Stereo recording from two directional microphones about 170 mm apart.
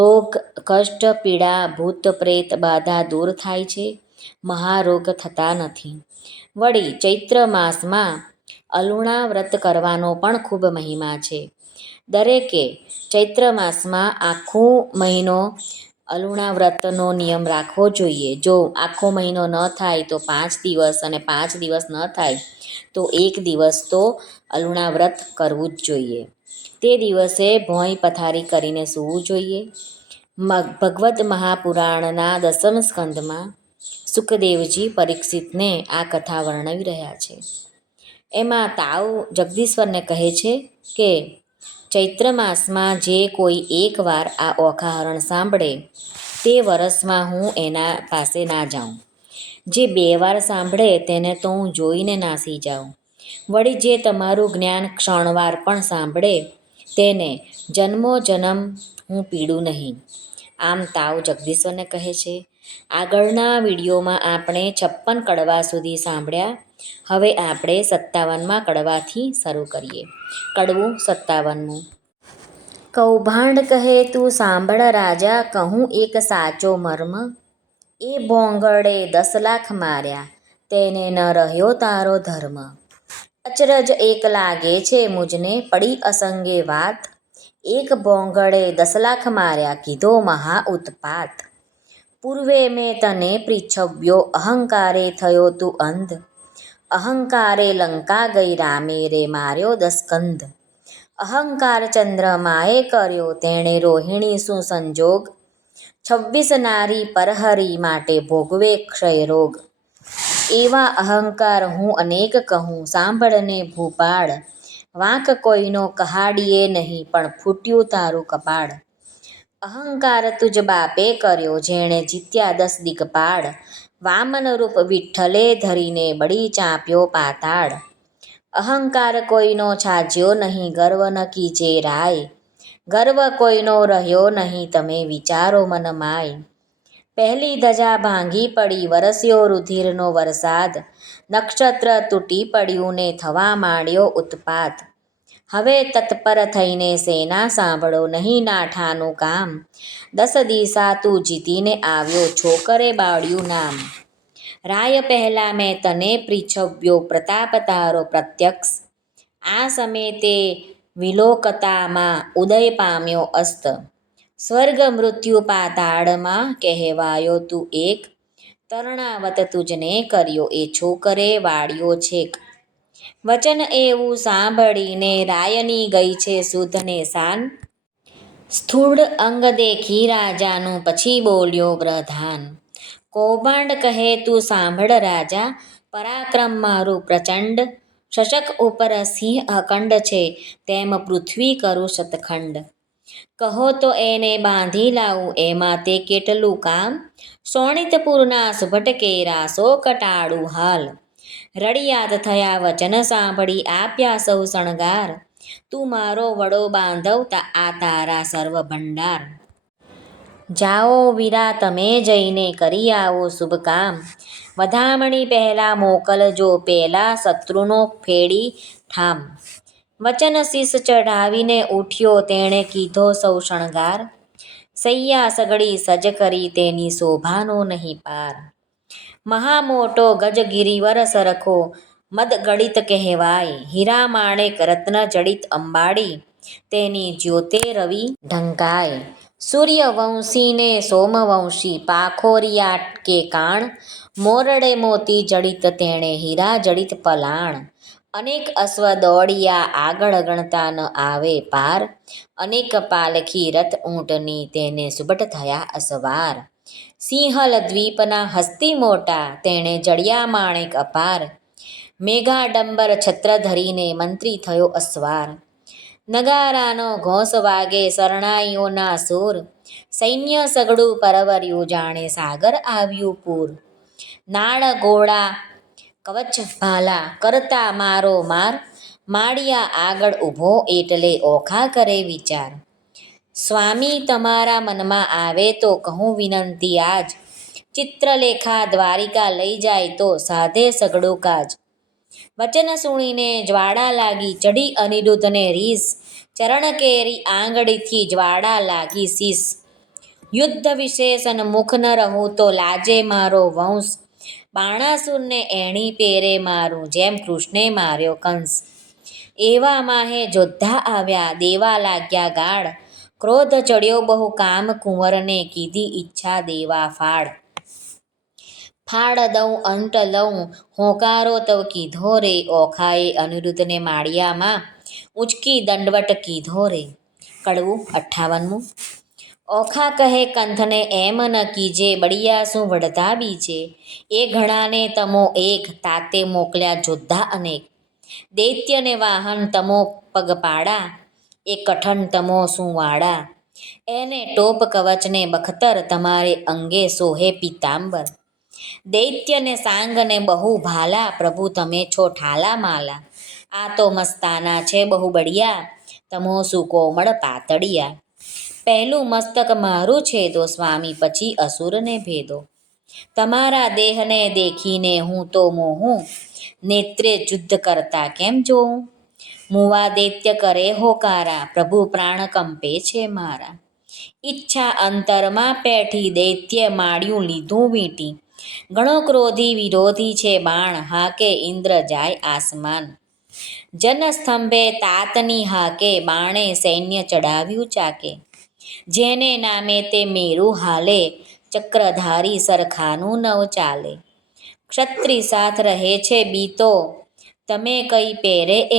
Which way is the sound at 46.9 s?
30° right (ahead or behind).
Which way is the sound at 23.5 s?
25° right (ahead or behind).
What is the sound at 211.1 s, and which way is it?
A woman's voice, 30° right (ahead or behind).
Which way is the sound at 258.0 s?
30° right (ahead or behind).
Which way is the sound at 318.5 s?
30° right (ahead or behind).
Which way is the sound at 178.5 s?
30° right (ahead or behind).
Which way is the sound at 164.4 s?
30° right (ahead or behind).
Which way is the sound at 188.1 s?
30° right (ahead or behind).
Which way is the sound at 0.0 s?
25° right (ahead or behind).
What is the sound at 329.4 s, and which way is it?
A woman's voice, 30° right (ahead or behind).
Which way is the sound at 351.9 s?
35° right (ahead or behind).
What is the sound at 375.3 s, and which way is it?
A woman's voice, 35° right (ahead or behind).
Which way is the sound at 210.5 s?
25° right (ahead or behind).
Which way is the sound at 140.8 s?
25° right (ahead or behind).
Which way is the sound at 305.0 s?
35° right (ahead or behind).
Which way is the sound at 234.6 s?
40° right (ahead or behind).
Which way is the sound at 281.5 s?
30° right (ahead or behind).